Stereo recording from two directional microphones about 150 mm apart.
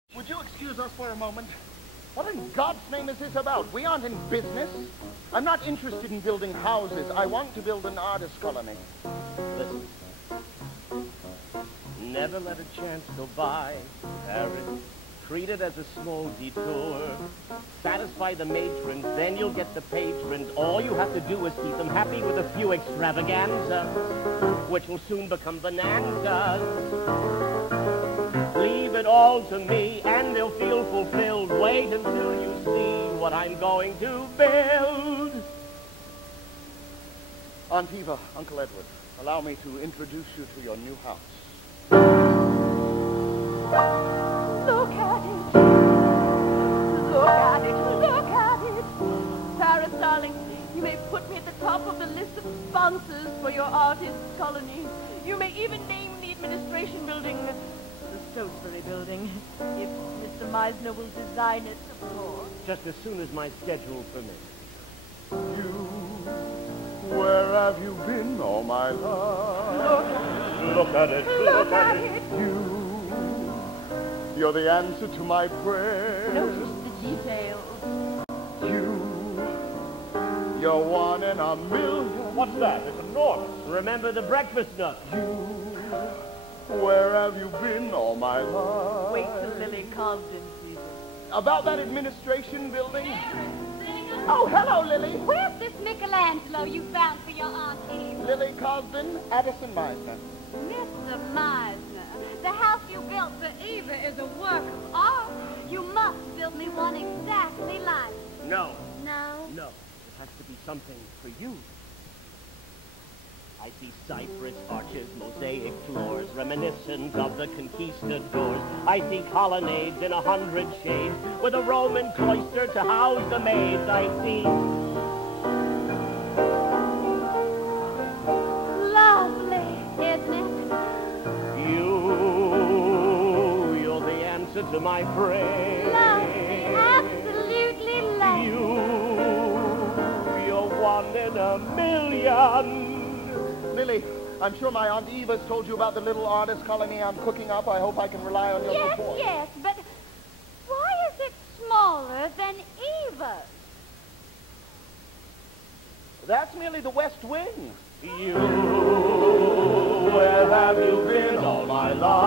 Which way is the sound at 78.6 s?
30° left (ahead or behind).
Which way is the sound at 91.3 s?
35° left (ahead or behind).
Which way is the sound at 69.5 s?
30° left (ahead or behind).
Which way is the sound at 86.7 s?
35° left (ahead or behind).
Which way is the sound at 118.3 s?
35° left (ahead or behind).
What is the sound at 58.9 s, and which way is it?
Speech, 35° left (ahead or behind).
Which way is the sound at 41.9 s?
35° left (ahead or behind).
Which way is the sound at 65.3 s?
35° left (ahead or behind).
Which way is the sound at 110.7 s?
35° left (ahead or behind).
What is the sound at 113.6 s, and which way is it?
Speech, 35° left (ahead or behind).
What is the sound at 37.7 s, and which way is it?
Speech, 30° left (ahead or behind).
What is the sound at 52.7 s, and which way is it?
Speech, 35° left (ahead or behind).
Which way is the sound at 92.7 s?
35° left (ahead or behind).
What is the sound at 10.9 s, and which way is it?
Music, 25° left (ahead or behind).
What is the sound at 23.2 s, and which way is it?
Speech, 35° left (ahead or behind).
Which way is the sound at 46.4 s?
30° left (ahead or behind).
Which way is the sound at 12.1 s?
35° left (ahead or behind).